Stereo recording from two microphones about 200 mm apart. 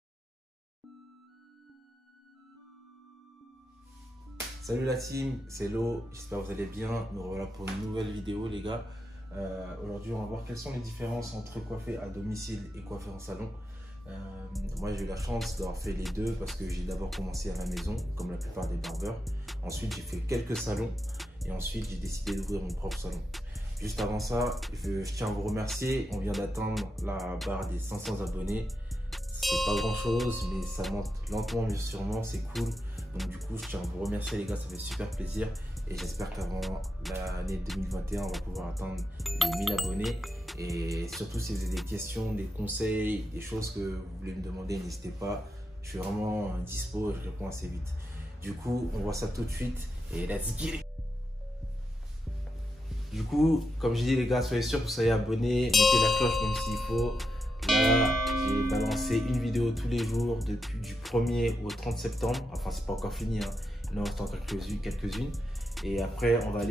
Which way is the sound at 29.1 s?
Centre (ahead or behind).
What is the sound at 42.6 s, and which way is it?
Speech, 5° right (ahead or behind).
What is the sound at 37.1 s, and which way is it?
Speech, 15° right (ahead or behind).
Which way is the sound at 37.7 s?
Centre (ahead or behind).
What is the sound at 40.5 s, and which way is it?
Speech, 15° right (ahead or behind).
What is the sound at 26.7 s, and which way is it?
Speech, centre (ahead or behind).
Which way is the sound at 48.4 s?
15° right (ahead or behind).